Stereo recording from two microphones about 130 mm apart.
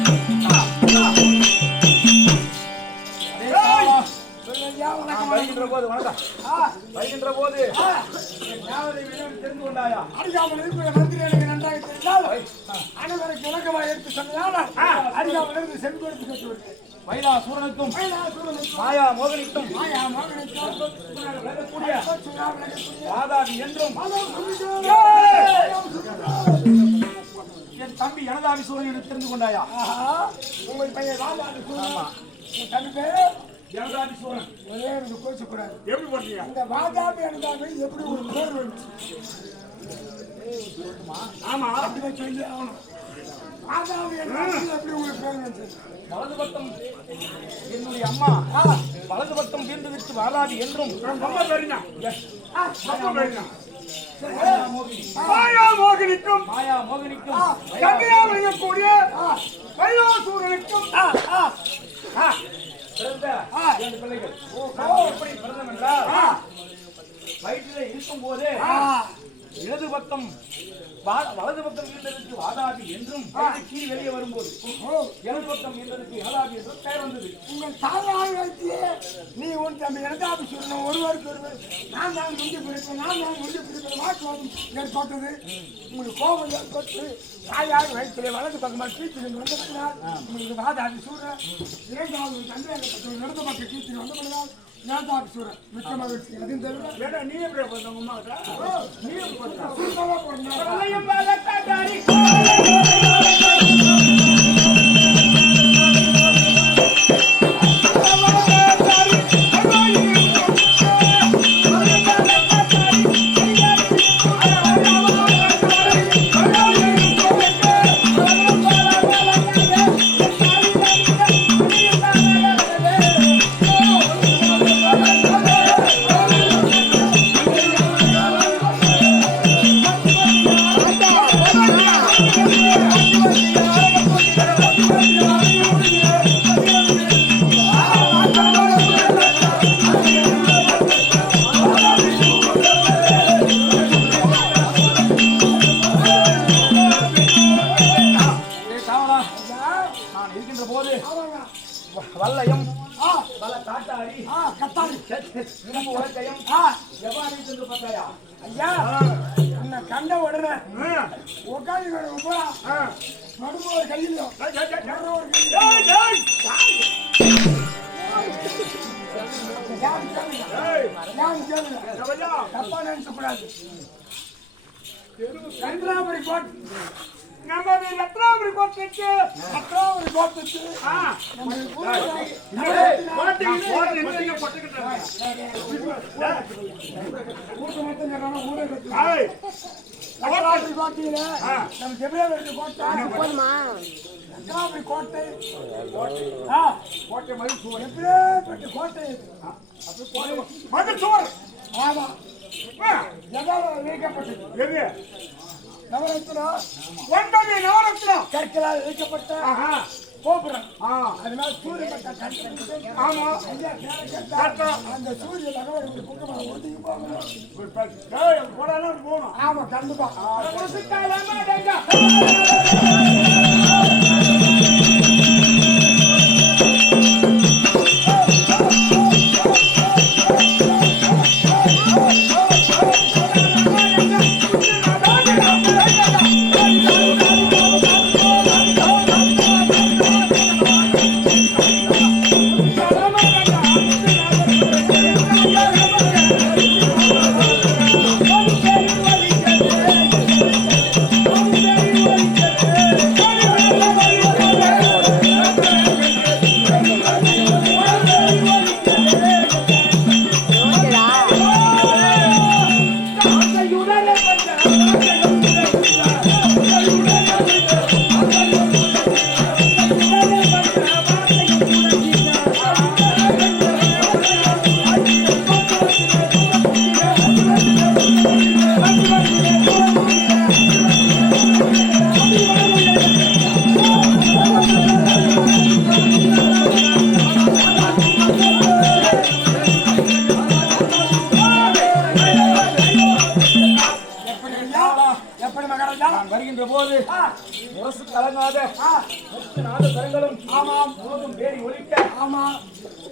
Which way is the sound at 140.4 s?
5° left (ahead or behind).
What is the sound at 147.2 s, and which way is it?
Music, 5° left (ahead or behind).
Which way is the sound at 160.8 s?
20° left (ahead or behind).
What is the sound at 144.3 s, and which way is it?
Music, 5° left (ahead or behind).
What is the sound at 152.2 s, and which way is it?
Music, 15° left (ahead or behind).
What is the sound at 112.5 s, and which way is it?
Music, centre (ahead or behind).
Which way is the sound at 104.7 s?
Centre (ahead or behind).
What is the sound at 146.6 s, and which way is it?
Music, 20° left (ahead or behind).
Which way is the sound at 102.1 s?
Centre (ahead or behind).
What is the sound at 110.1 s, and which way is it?
Music, centre (ahead or behind).